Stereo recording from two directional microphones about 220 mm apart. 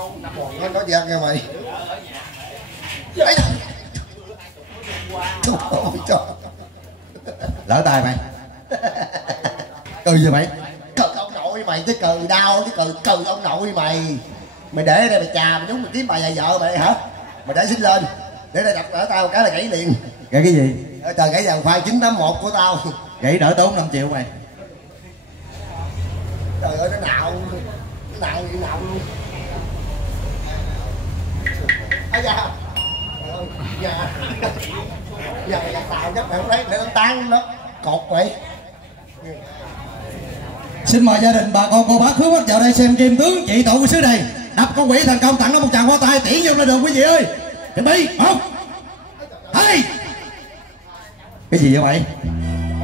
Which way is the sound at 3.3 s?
35° right (ahead or behind).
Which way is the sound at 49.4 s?
35° right (ahead or behind).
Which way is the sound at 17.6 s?
35° right (ahead or behind).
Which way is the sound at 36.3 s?
35° right (ahead or behind).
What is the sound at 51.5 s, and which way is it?
Music, 35° right (ahead or behind).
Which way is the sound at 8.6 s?
35° right (ahead or behind).